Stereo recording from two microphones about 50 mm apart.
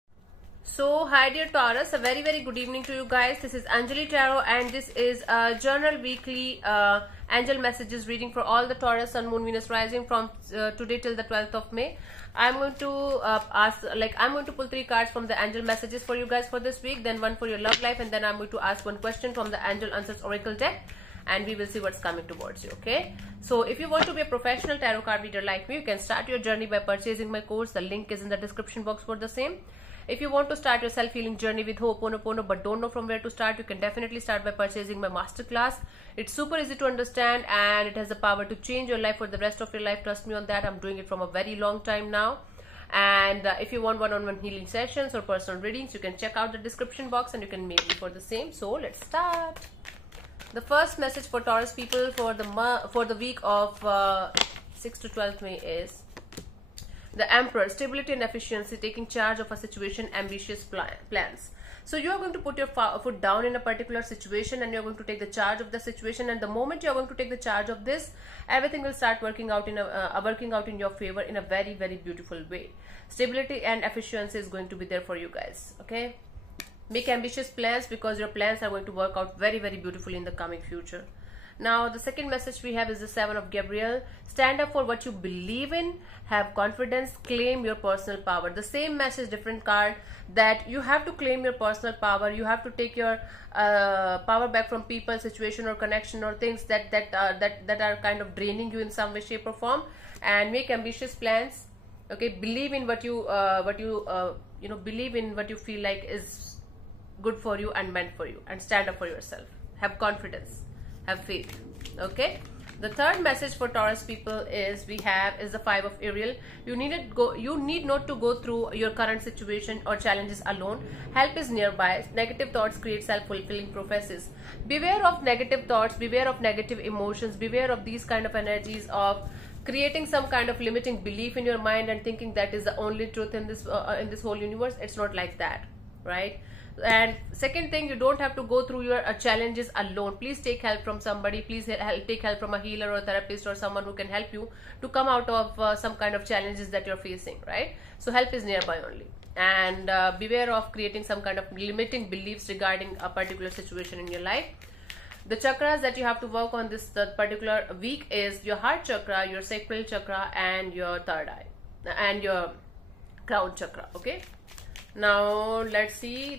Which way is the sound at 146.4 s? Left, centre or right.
Right.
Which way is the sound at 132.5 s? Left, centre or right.
Right.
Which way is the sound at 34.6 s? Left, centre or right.
Right.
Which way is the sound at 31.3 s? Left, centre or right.
Right.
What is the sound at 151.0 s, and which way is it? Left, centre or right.
A woman's voice, right.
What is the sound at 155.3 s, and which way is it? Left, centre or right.
A woman's voice, right.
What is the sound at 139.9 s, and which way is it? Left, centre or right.
A woman's voice, right.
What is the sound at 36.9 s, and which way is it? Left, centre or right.
A woman's voice, right.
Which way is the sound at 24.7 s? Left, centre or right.
Right.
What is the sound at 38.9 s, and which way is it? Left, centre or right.
A woman's voice, right.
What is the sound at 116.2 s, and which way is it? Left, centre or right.
A woman's voice, centre.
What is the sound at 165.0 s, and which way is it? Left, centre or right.
A woman's voice, right.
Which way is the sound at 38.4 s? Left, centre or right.
Right.